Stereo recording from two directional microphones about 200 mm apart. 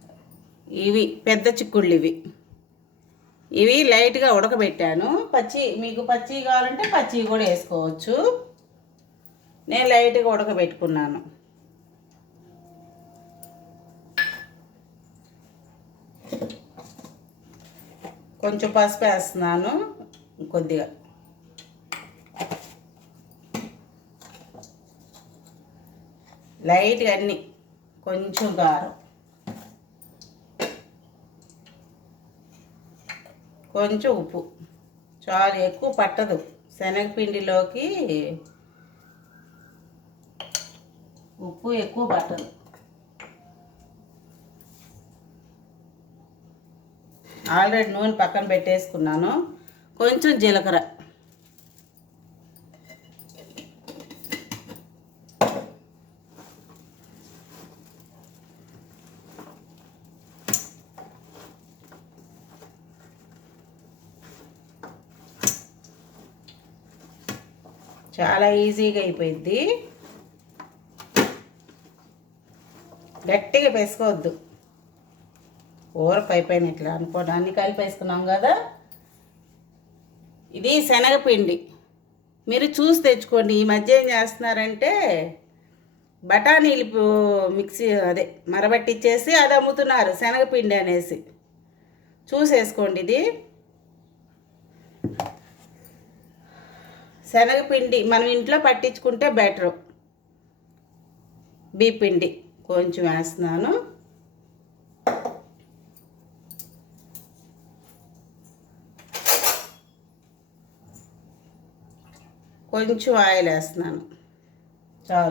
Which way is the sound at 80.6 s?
65° left (ahead or behind).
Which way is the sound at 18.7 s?
55° left (ahead or behind).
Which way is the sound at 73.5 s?
50° left (ahead or behind).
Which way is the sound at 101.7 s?
60° left (ahead or behind).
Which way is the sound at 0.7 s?
70° left (ahead or behind).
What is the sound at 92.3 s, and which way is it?
A woman's voice, 60° left (ahead or behind).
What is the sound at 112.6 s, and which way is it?
A woman's voice, 65° left (ahead or behind).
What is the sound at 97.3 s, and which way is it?
A woman's voice, 65° left (ahead or behind).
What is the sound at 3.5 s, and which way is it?
A woman's voice, 55° left (ahead or behind).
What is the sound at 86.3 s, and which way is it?
Speech, 60° left (ahead or behind).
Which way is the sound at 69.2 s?
50° left (ahead or behind).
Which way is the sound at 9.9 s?
55° left (ahead or behind).